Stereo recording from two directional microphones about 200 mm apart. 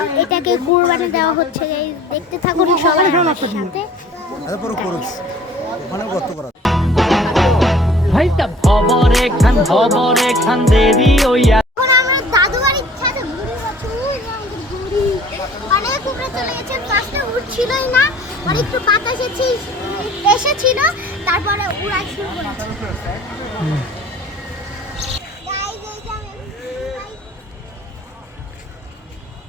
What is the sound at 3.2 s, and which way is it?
Speech, 35° right (ahead or behind).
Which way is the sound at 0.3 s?
45° left (ahead or behind).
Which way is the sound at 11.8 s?
20° right (ahead or behind).